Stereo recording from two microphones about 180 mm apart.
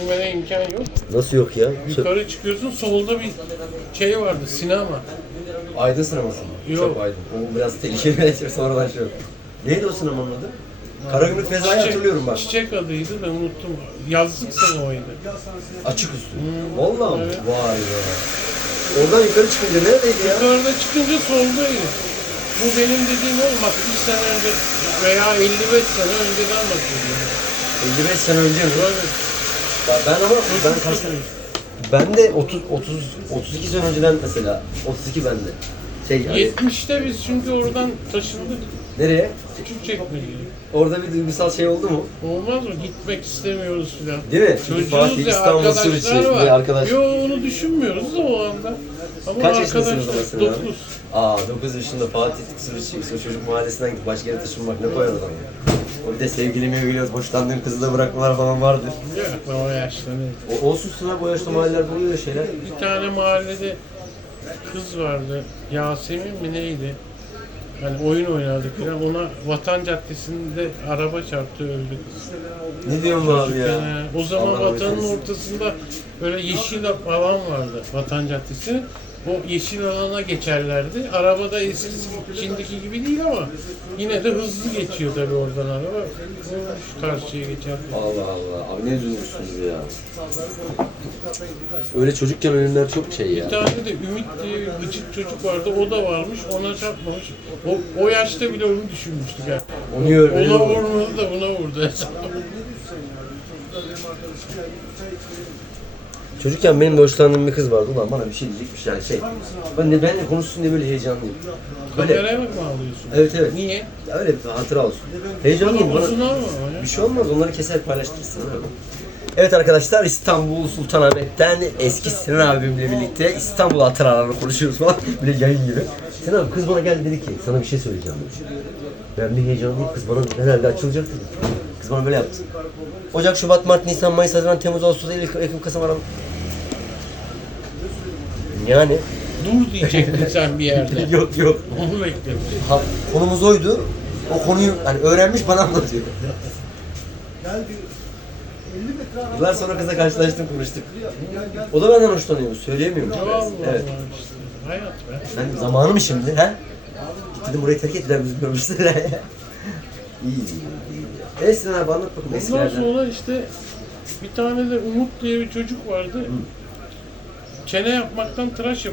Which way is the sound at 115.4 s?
10° right (ahead or behind).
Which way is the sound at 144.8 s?
20° right (ahead or behind).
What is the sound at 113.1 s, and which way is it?
Speech, 10° right (ahead or behind).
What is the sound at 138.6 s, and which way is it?
A man's voice, 25° right (ahead or behind).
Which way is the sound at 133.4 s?
20° right (ahead or behind).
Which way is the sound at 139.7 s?
10° right (ahead or behind).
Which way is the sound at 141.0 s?
20° right (ahead or behind).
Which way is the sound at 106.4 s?
25° right (ahead or behind).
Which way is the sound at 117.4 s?
15° right (ahead or behind).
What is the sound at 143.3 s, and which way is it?
A man's voice, 20° right (ahead or behind).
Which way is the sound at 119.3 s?
20° right (ahead or behind).